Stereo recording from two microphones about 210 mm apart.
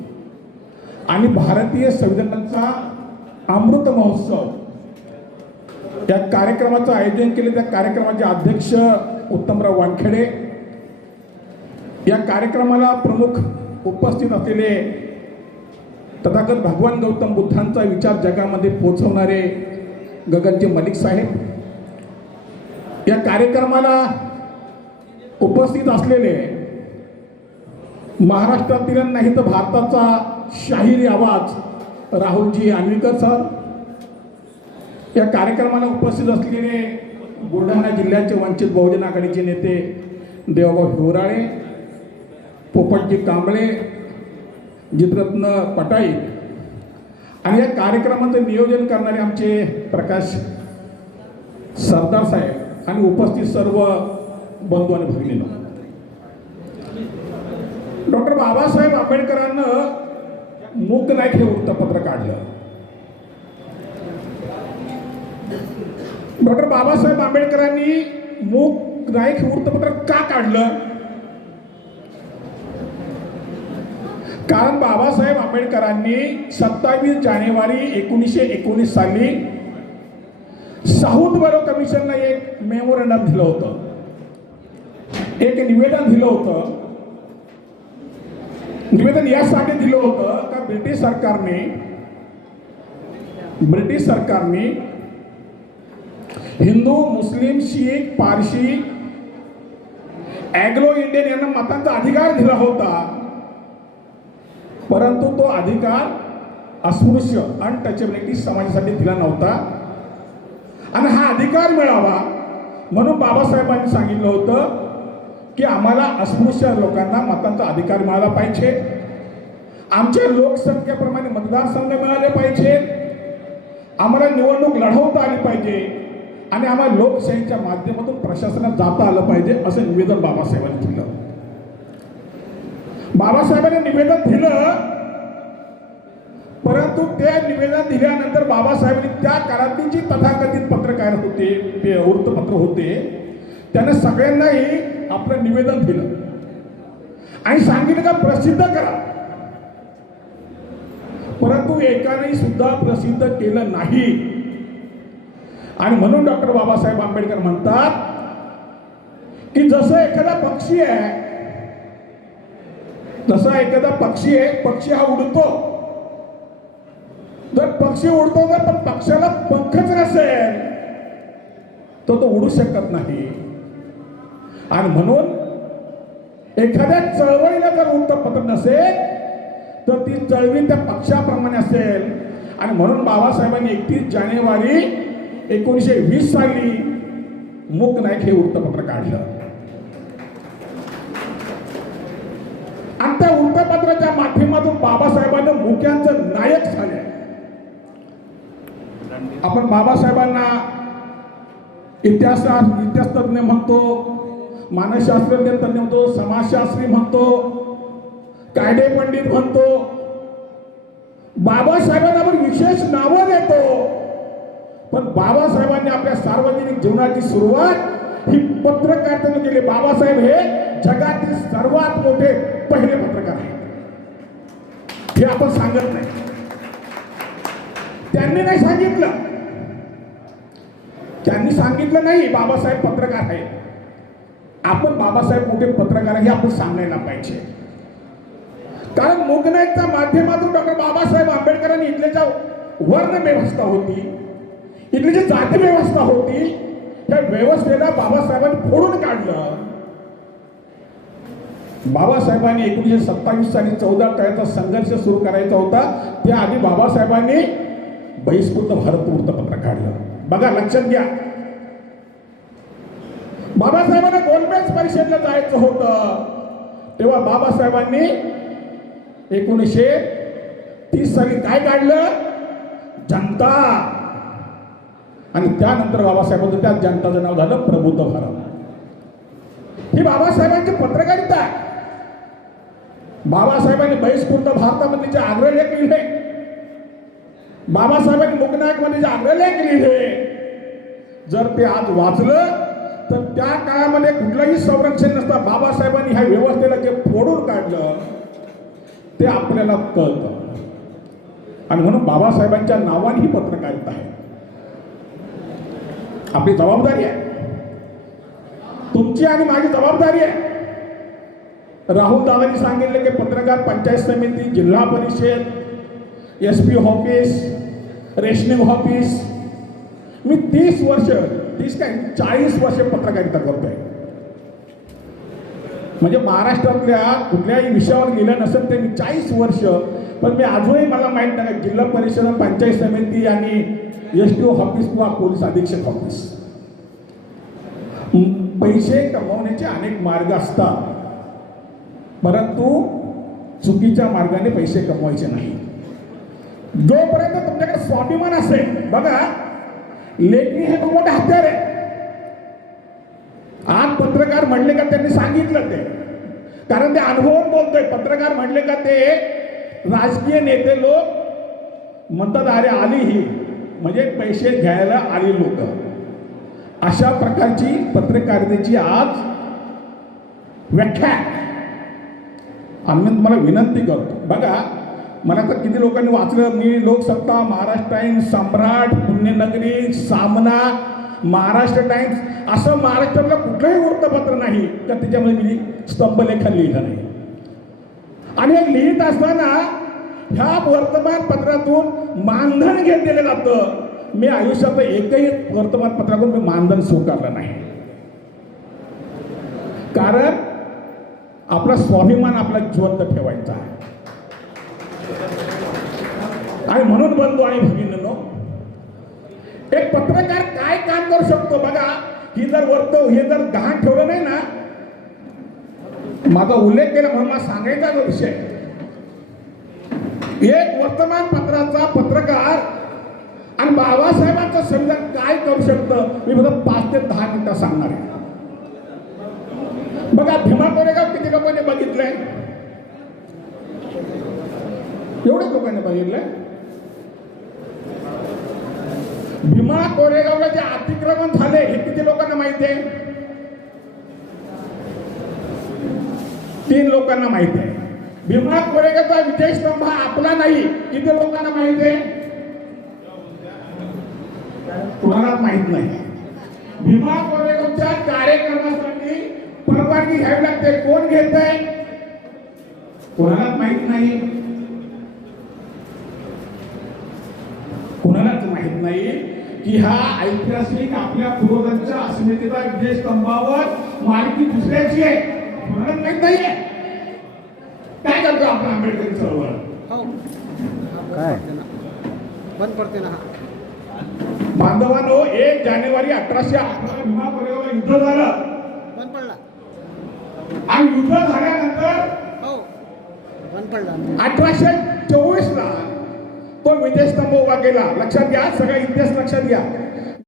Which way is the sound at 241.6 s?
40° left (ahead or behind).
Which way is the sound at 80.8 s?
40° left (ahead or behind).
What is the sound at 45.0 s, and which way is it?
A man's voice, 45° left (ahead or behind).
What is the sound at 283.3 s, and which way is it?
A man's voice, 40° left (ahead or behind).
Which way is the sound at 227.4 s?
45° left (ahead or behind).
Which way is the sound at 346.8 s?
40° left (ahead or behind).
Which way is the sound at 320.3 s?
40° left (ahead or behind).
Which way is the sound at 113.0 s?
45° left (ahead or behind).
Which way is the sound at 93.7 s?
45° left (ahead or behind).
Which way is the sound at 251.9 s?
45° left (ahead or behind).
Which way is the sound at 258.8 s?
45° left (ahead or behind).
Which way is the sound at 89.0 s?
40° left (ahead or behind).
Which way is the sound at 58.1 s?
40° left (ahead or behind).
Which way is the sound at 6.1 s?
40° left (ahead or behind).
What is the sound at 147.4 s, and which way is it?
A man's voice, 40° left (ahead or behind).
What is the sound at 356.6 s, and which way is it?
A man's voice, 40° left (ahead or behind).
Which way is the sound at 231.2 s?
40° left (ahead or behind).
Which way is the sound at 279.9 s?
45° left (ahead or behind).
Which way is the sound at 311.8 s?
40° left (ahead or behind).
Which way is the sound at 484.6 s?
40° left (ahead or behind).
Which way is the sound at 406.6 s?
40° left (ahead or behind).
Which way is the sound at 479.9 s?
55° right (ahead or behind).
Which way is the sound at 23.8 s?
40° left (ahead or behind).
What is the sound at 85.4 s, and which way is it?
Speech, 40° left (ahead or behind).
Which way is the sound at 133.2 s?
40° left (ahead or behind).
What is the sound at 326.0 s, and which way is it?
A man's voice, 40° left (ahead or behind).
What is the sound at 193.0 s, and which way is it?
Music, 40° left (ahead or behind).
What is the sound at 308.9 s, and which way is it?
A man's voice, 40° left (ahead or behind).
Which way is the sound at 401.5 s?
40° left (ahead or behind).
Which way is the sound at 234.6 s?
40° left (ahead or behind).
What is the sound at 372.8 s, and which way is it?
A woman's voice, 40° left (ahead or behind).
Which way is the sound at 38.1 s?
40° left (ahead or behind).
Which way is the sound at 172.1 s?
40° left (ahead or behind).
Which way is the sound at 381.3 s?
40° left (ahead or behind).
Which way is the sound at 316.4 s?
40° left (ahead or behind).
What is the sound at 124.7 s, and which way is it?
Speech, 40° left (ahead or behind).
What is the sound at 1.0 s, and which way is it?
A man's voice, 40° left (ahead or behind).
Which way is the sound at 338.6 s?
40° left (ahead or behind).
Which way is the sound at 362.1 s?
40° left (ahead or behind).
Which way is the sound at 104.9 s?
40° left (ahead or behind).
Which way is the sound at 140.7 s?
40° left (ahead or behind).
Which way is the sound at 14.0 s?
40° left (ahead or behind).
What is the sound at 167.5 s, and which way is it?
Speech, 45° left (ahead or behind).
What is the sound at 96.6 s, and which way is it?
A man's voice, 40° left (ahead or behind).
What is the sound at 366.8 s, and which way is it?
A woman's voice, 40° left (ahead or behind).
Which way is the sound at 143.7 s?
45° left (ahead or behind).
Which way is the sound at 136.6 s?
40° left (ahead or behind).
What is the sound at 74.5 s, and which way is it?
Speech, 40° left (ahead or behind).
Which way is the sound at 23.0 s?
45° left (ahead or behind).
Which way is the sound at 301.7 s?
40° left (ahead or behind).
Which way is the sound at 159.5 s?
45° left (ahead or behind).